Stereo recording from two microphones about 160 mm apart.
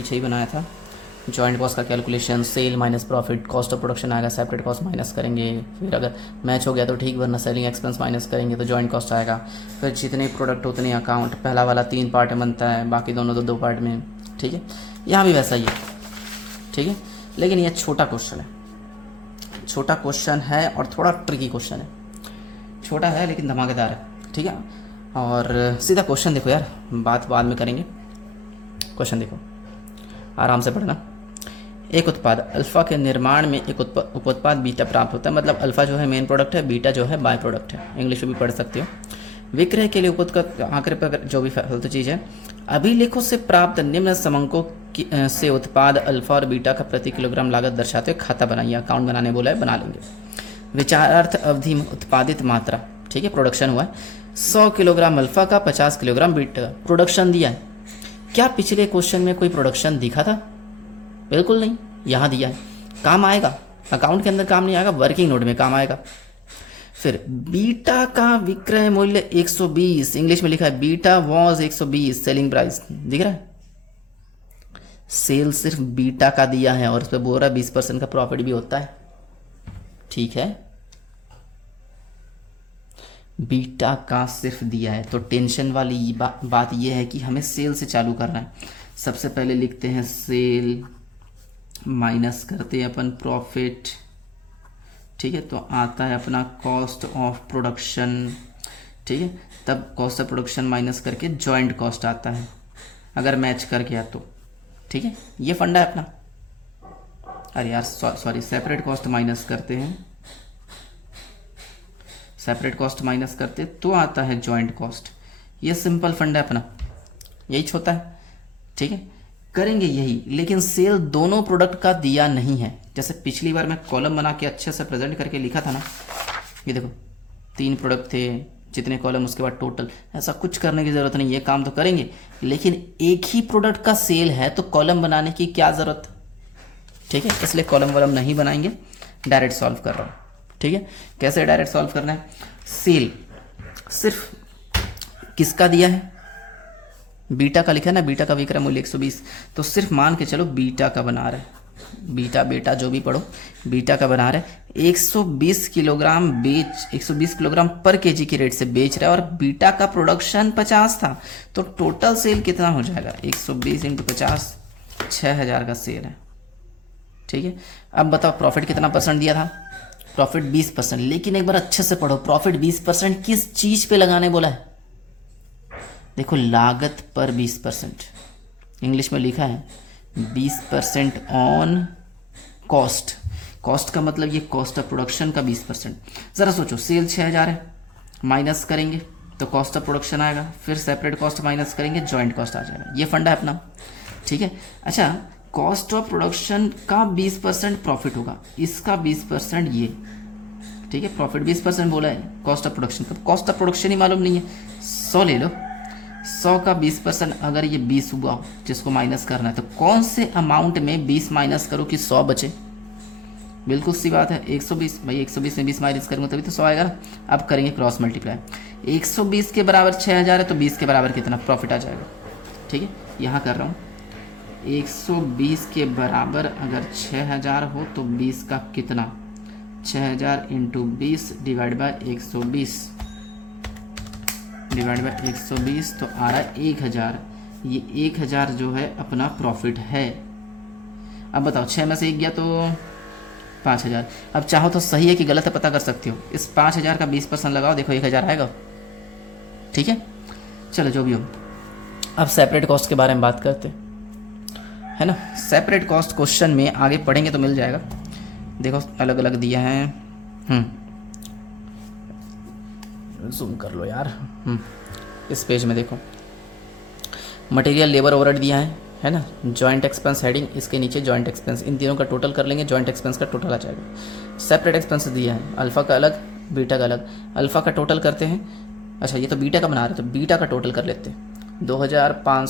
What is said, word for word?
पीछे ही बनाया था। जॉइंट कॉस्ट का calculation, cell minus profit, cost of production आएगा, सेपरेट कॉस्ट माइनस करेंगे, फिर अगर मैच हो गया तो ठीक, वरना सेलिंग एक्सपेंस माइनस करेंगे तो जॉइंट कॉस्ट आएगा। फिर जितने प्रोडक्ट उतने अकाउंट, पहला वाला तीन पार्ट में बनता है, बाकी दोनों तो दो पार्ट में, ठीक है। यहाँ भी वैसा ही है, ठीक है, लेकिन ये छोटा क्वेश्चन है, छोटा क्वेश्चन है और थोड़ा ट्रिकी क्वेश्चन है, छोटा है लेकिन धमाकेदार है, ठीक है। और सीधा क्वेश्चन देखो यार, बात बाद में करेंगे, क्वेश्चन देखो, आराम से पढ़ना। एक उत्पाद अल्फ़ा के निर्माण में एक उपउत्पाद बीटा प्राप्त होता है, मतलब अल्फ़ा जो है मेन प्रोडक्ट है, बीटा जो है बाय प्रोडक्ट है, इंग्लिश में भी पढ़ सकते हो। विक्रय के लिए उपउत्पाद आंकड़े पर जो भी फालतू चीज़ है, अभिलेखों से प्राप्त निम्न समंकों से उत्पाद अल्फ़ा और बीटा का प्रति किलोग्राम लागत दर्शाते हुए खाता बनाइए। अकाउंट बनाने बोला है, बना लेंगे। विचारार्थ अवधि में उत्पादित मात्रा, ठीक है, प्रोडक्शन हुआ है सौ किलोग्राम अल्फ़ा का, पचास किलोग्राम बीटा का, प्रोडक्शन दिया है। क्या पिछले क्वेश्चन में कोई प्रोडक्शन दिखा था? बिल्कुल नहीं, यहाँ दिया है। काम आएगा, अकाउंट के अंदर काम नहीं आएगा, वर्किंग नोट में काम आएगा। फिर बीटा का विक्रय मूल्य एक सौ बीस, इंग्लिश में लिखा है बीटा वॉज एक सौ बीस, सेलिंग प्राइस दिख रहा है। सेल सिर्फ बीटा का दिया है और उस पर बोल रहा है बीस परसेंट का प्रॉफिट भी होता है, ठीक है। बीटा का सिर्फ दिया है, तो टेंशन वाली बा, बात यह है कि हमें सेल से चालू करना है। सबसे पहले लिखते हैं सेल माइनस करते हैं अपन प्रॉफिट, ठीक है, तो आता है अपना कॉस्ट ऑफ प्रोडक्शन, ठीक है। तब कॉस्ट ऑफ प्रोडक्शन माइनस करके जॉइंट कॉस्ट आता है, अगर मैच कर गया तो, ठीक है। ये फंडा है अपना। अरे यार सॉरी, सेपरेट कॉस्ट माइनस करते हैं, सेपरेट कॉस्ट माइनस करते तो आता है जॉइंट कॉस्ट। ये सिंपल फंडा है अपना, यही छोटा है, ठीक है। करेंगे यही, लेकिन सेल दोनों प्रोडक्ट का दिया नहीं है। जैसे पिछली बार मैं कॉलम बना के अच्छे से प्रेजेंट करके लिखा था ना, ये देखो तीन प्रोडक्ट थे, जितने कॉलम उसके बाद टोटल, ऐसा कुछ करने की ज़रूरत नहीं। ये काम तो करेंगे, लेकिन एक ही प्रोडक्ट का सेल है तो कॉलम बनाने की क्या ज़रूरत, ठीक है। इसलिए कॉलम वॉलम नहीं बनाएंगे, डायरेक्ट सॉल्व कर रहा हूँ, ठीक है। कैसे डायरेक्ट सॉल्व करना है? सेल सिर्फ किसका दिया है? बीटा का लिखा है ना, बीटा का विक्रय मूल्य एक सौ बीस, तो सिर्फ मान के चलो बीटा का बना रहे, बीटा बेटा जो भी पढ़ो, बीटा का बना रहे। एक सौ बीस किलोग्राम बेच एक सौ बीस किलोग्राम पर केजी की रेट से बेच रहा है और बीटा का प्रोडक्शन पचास था, तो टोटल सेल कितना हो जाएगा? एक सौ बीस इंटू पचास, छः हज़ार का सेल है, ठीक है। अब बताओ प्रॉफिट कितना परसेंट दिया था? प्रॉफिट बीस परसेंट। लेकिन एक बार अच्छे से पढ़ो, प्रॉफिट बीस परसेंट किस चीज पे लगाने बोला है? देखो लागत पर बीस परसेंट, इंग्लिश में लिखा है बीस परसेंट ऑन कॉस्ट। कॉस्ट का मतलब ये कॉस्ट ऑफ प्रोडक्शन का बीस परसेंट। ज़रा सोचो, सेल छः हज़ार है, माइनस करेंगे तो कॉस्ट ऑफ प्रोडक्शन आएगा, फिर सेपरेट कॉस्ट माइनस करेंगे, जॉइंट कॉस्ट आ जाएगा। ये फंडा है अपना, ठीक है। अच्छा, कॉस्ट ऑफ प्रोडक्शन का बीस परसेंट प्रॉफिट होगा, इसका बीस परसेंट ये, ठीक है। प्रॉफिट बीस परसेंट बोला है, कॉस्ट ऑफ प्रोडक्शन का, कॉस्ट ऑफ प्रोडक्शन ही मालूम नहीं है। सौ ले लो, सौ का बीस परसेंट अगर ये बीस हुआ जिसको माइनस करना है, तो कौन से अमाउंट में बीस माइनस करो कि सौ बचे? बिल्कुल सी बात है, एक सौ बीस। भाई एक सौ बीस में बीस माइनस करूँगा तभी तो सौ आएगा ना। अब करेंगे क्रॉस मल्टीप्लाई। एक सौ बीस के बराबर छः हज़ार है, तो बीस के बराबर कितना प्रॉफिट आ जाएगा, ठीक है। यहाँ कर रहा हूँ, एक सौ बीस के बराबर अगर छः हज़ार हो तो बीस का कितना? छः हज़ार इंटू बीस डिवाइड बाय एक सौ बीस डिवाइड बाय एक सौ बीस, तो आ रहा है एक हज़ार। ये एक हज़ार जो है अपना प्रॉफिट है। अब बताओ, छः में से एक गया तो पाँच हज़ार। अब चाहो तो सही है कि गलत है पता कर सकते हो। इस पाँच हज़ार का बीस परसेंट लगाओ, देखो एक हज़ार आएगा, ठीक है। चलो जो भी हो, अब सेपरेट कॉस्ट के बारे में बात करते है ना। सेपरेट कॉस्ट क्वेश्चन में आगे पढ़ेंगे तो मिल जाएगा। देखो अलग अलग दिया है, हम्म जूम कर लो यार। हम्म इस पेज में देखो, मटेरियल लेबर ओवरहेड दिया है है ना, जॉइंट एक्सपेंस हेडिंग, इसके नीचे जॉइंट एक्सपेंस, इन तीनों का टोटल कर लेंगे, जॉइंट एक्सपेंस का टोटल आ जाएगा। सेपरेट एक्सपेंस दिया है, अल्फ़ा का अलग, बीटा का अलग। अल्फ़ा का टोटल करते हैं, अच्छा ये तो बीटा का बना रहे, तो बीटा का टोटल कर लेते हैं। दो हज़ार पाँच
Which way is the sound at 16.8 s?
35° left (ahead or behind).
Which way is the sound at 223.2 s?
70° left (ahead or behind).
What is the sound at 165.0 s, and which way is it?
Speech, 70° left (ahead or behind).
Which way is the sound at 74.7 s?
50° left (ahead or behind).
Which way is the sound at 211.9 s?
65° left (ahead or behind).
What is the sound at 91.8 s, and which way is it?
Speech, 70° left (ahead or behind).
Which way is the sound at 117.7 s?
50° left (ahead or behind).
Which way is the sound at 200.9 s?
65° left (ahead or behind).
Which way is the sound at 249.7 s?
65° left (ahead or behind).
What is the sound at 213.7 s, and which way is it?
Speech, 65° left (ahead or behind).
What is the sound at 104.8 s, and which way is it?
Speech, 55° left (ahead or behind).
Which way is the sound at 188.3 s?
65° left (ahead or behind).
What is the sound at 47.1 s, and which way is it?
Speech, 50° left (ahead or behind).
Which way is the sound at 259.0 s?
60° left (ahead or behind).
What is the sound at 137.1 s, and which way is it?
Speech, 55° left (ahead or behind).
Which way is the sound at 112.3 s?
70° left (ahead or behind).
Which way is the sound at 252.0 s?
40° left (ahead or behind).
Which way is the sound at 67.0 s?
55° left (ahead or behind).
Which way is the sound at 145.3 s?
55° left (ahead or behind).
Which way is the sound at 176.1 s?
45° left (ahead or behind).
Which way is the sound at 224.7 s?
70° left (ahead or behind).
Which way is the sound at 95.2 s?
70° left (ahead or behind).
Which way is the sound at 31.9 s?
50° left (ahead or behind).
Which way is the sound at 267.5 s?
35° left (ahead or behind).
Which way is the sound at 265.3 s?
35° left (ahead or behind).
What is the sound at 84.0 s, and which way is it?
Speech, 60° left (ahead or behind).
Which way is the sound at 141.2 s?
55° left (ahead or behind).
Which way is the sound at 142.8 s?
65° left (ahead or behind).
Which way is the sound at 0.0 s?
40° left (ahead or behind).